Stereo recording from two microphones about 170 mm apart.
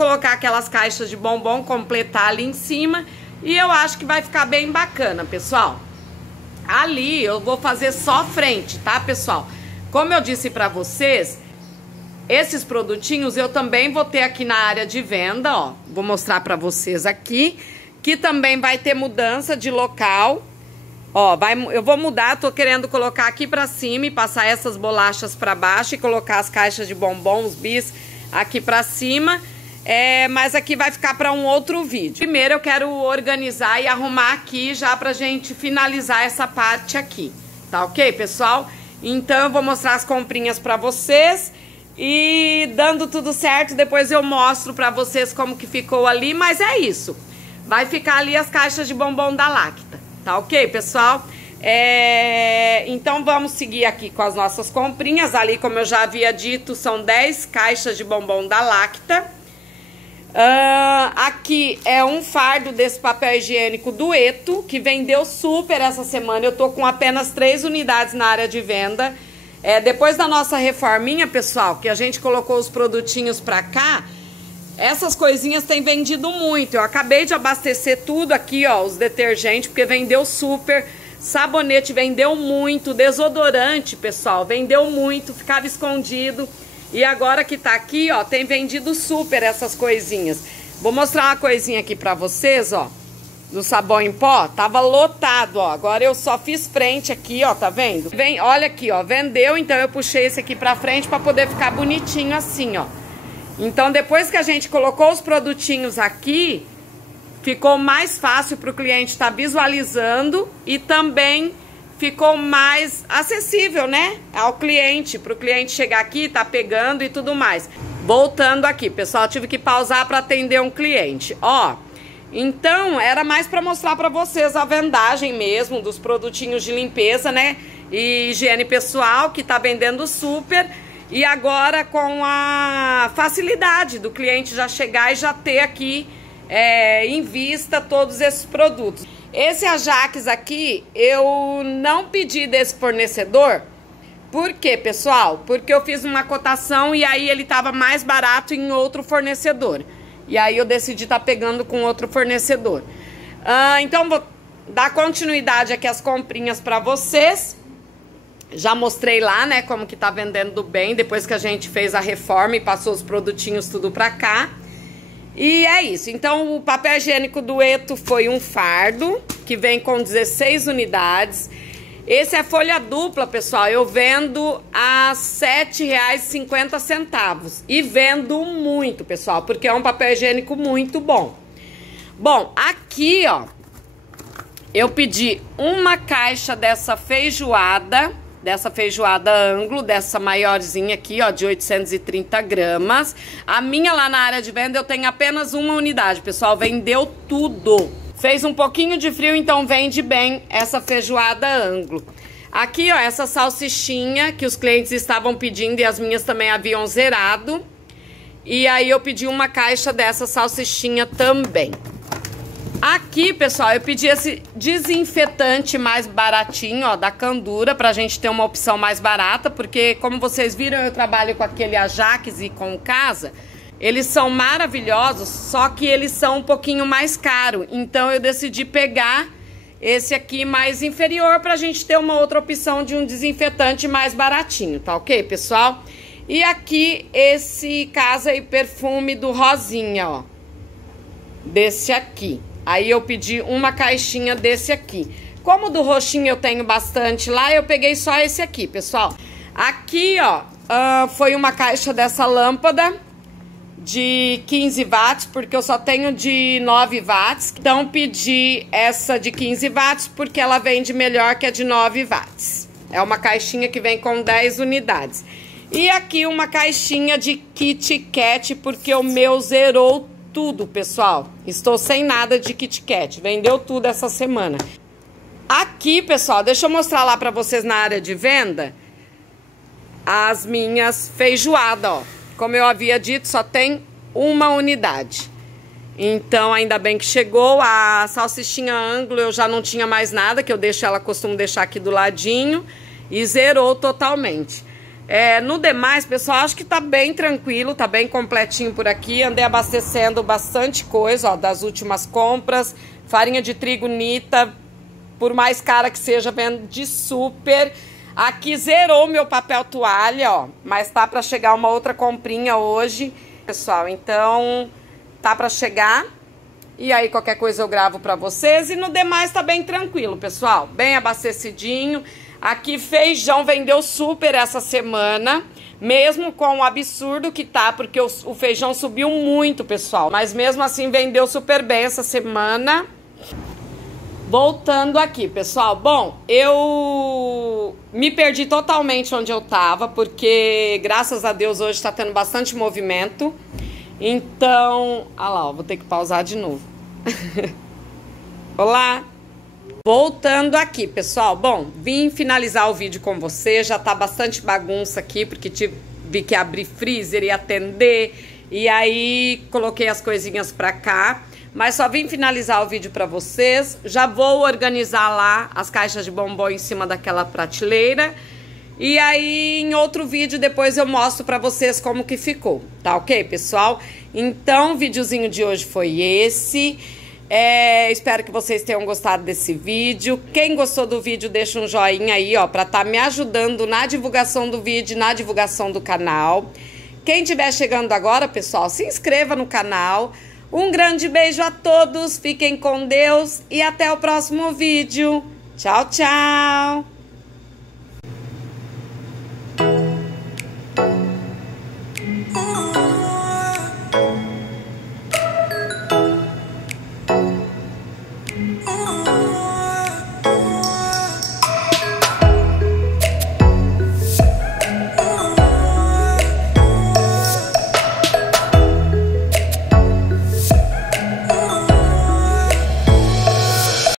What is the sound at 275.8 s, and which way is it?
A woman's voice, 5° right (ahead or behind).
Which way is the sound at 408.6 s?
Centre (ahead or behind).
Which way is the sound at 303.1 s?
Centre (ahead or behind).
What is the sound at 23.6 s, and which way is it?
A woman's voice, 5° left (ahead or behind).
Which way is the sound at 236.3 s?
Centre (ahead or behind).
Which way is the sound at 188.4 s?
5° left (ahead or behind).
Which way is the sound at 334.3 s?
5° left (ahead or behind).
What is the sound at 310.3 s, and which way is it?
A woman's voice, 10° right (ahead or behind).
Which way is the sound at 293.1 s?
10° right (ahead or behind).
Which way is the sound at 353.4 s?
Centre (ahead or behind).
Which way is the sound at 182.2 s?
5° left (ahead or behind).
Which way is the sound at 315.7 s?
15° right (ahead or behind).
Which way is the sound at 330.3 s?
20° left (ahead or behind).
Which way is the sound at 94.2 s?
5° right (ahead or behind).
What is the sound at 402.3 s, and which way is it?
Music, centre (ahead or behind).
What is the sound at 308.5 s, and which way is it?
A woman's voice, centre (ahead or behind).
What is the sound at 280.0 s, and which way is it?
A woman's voice, 15° right (ahead or behind).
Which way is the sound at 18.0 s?
5° right (ahead or behind).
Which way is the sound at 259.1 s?
Centre (ahead or behind).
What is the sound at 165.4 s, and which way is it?
A woman's voice, 15° right (ahead or behind).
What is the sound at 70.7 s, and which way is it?
Speech, 5° right (ahead or behind).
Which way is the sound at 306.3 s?
20° right (ahead or behind).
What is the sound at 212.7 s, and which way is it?
A woman's voice, centre (ahead or behind).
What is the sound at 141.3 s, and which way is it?
A woman's voice, 5° left (ahead or behind).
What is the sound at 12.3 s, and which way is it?
A woman's voice, 5° right (ahead or behind).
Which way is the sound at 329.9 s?
5° right (ahead or behind).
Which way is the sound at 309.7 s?
20° right (ahead or behind).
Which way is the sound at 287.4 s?
15° right (ahead or behind).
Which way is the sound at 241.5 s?
Centre (ahead or behind).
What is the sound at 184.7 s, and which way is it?
A woman's voice, 5° left (ahead or behind).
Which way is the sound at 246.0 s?
Centre (ahead or behind).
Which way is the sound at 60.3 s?
10° right (ahead or behind).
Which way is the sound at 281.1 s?
5° right (ahead or behind).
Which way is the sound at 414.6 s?
Centre (ahead or behind).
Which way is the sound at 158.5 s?
Centre (ahead or behind).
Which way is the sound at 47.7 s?
5° right (ahead or behind).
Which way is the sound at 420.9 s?
Centre (ahead or behind).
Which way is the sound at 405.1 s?
Centre (ahead or behind).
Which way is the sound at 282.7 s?
Centre (ahead or behind).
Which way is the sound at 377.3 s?
10° right (ahead or behind).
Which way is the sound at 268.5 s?
5° right (ahead or behind).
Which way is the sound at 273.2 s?
Centre (ahead or behind).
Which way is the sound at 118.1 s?
Centre (ahead or behind).